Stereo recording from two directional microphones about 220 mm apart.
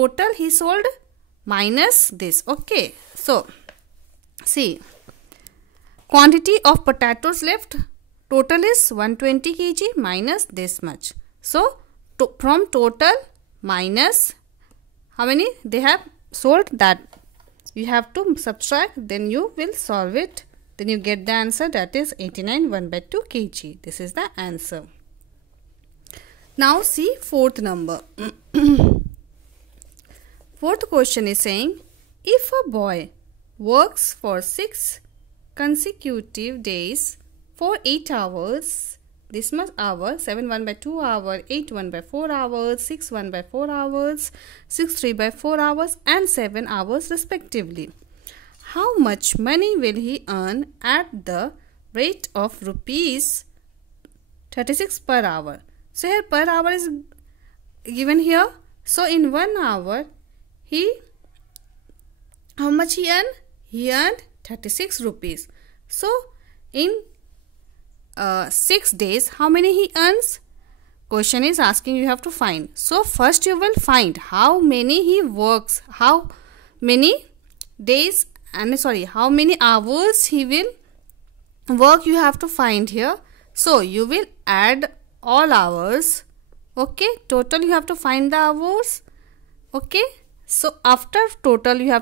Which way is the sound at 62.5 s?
45° right (ahead or behind).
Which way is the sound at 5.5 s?
50° right (ahead or behind).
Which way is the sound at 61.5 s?
45° right (ahead or behind).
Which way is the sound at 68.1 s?
50° right (ahead or behind).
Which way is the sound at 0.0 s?
50° right (ahead or behind).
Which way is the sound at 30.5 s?
40° right (ahead or behind).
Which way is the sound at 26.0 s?
40° right (ahead or behind).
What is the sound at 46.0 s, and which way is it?
A woman's voice, 45° right (ahead or behind).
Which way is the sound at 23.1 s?
40° right (ahead or behind).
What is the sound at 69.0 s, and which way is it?
A woman's voice, 50° right (ahead or behind).